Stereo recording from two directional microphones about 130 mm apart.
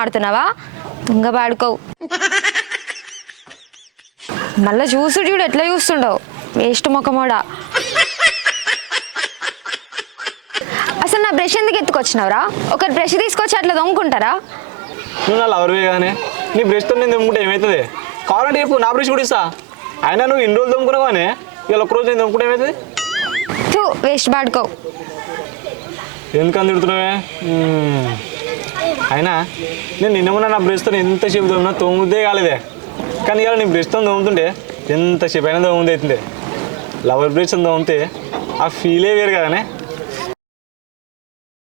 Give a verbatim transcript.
ఆడుతున్నావా? దొంగ పాడుకోవు. మళ్ళా చూసుడు చూడు ఎట్లా చూస్తుండవు, వేస్ట్ మొక్కమోడా. అసలు నా బ్రష్ ఎందుకు ఎత్తుకొచ్చినావురా? ఒకటి బ్రష్ తీసుకొచ్చి అట్లా దొంగకుంటారా? నువ్వు నా లవర్వే కానీ నీ బ్రష్తో నేను దొంగకుంటే ఏమవుతుంది? కావాలంటే చెప్పు, నా బ్రష్ కూడా ఇస్తా. అయినా నువ్వు ఇన్ని రోజులు దొంగకున్నావు కానీ ఇవాళ ఒక్కరోజు నేను దొంగకుంటే ఏమవుతుంది? తూ వేస్ట్ పాడుకోవు. ఎందుకని తిడుతున్నావే? అయినా నేను నిన్నమన్నా నా బ్రష్తో ఎంతసేపు దొంగనా తోముద్దే కాలేదే, కానీ ఇవాళ నీ బ్రష్తో దొంగతుంటే ఎంతసేపు అయినా దొంగది అవుతుంది. లవర్ బ్రష్ దొంగితే ఆ ఫీలే వేరు కదనే.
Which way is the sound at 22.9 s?
Centre (ahead or behind).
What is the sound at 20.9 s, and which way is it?
Speech, 20° right (ahead or behind).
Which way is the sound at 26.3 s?
20° right (ahead or behind).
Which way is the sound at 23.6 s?
20° right (ahead or behind).